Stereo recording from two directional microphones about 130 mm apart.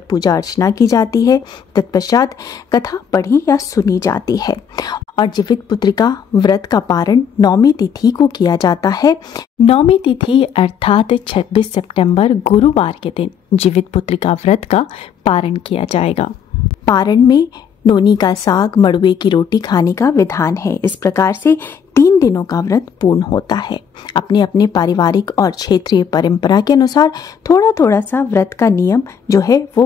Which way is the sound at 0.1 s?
30° left (ahead or behind).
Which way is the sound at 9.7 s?
45° left (ahead or behind).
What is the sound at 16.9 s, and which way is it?
A woman's voice, 30° left (ahead or behind).